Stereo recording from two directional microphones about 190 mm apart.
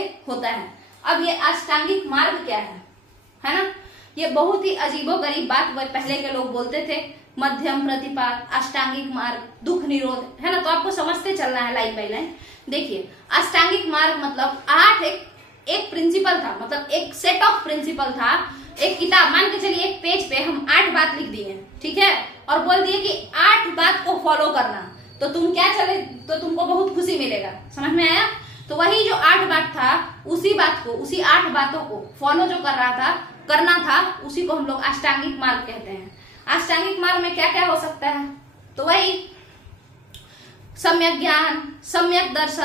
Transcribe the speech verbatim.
होता है। अब ये अष्टांगिक मार्ग क्या है, है ना, ये बहुत ही अजीबोगरीब बात पहले के लोग बोलते थे, मध्यम प्रतिपाद, अष्टांगिक मार्ग, दुख निरोध, है ना। तो आपको समझते चलना है लाइन बाय लाइन। देखिए अष्टांगिक मार्ग मतलब आठ एक एक प्रिंसिपल था, मतलब एक सेट ऑफ प्रिंसिपल था, एक किताब मान के चलिए एक पेज पे हम आठ बात लिख दिए, ठीक है, और बोल दिए कि आठ बात को फॉलो करना, तो तुम क्या चले तो तुमको बहुत खुशी मिलेगा, समझ में आया। तो वही जो आठ बात था उसी बात को, उसी आठ बातों को फॉलो जो कर रहा था करना था उसी को हम लोग अष्टांगिक मार्ग कहते हैं। अष्टांगिक मार्ग में क्या क्या हो सकता है, तो वही सम्यक ज्ञान, सम्यक दर्शन,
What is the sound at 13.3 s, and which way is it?
A woman's voice, centre (ahead or behind).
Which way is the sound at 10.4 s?
Centre (ahead or behind).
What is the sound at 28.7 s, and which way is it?
A woman's voice, centre (ahead or behind).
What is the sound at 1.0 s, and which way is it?
A woman's voice, centre (ahead or behind).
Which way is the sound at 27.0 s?
5° left (ahead or behind).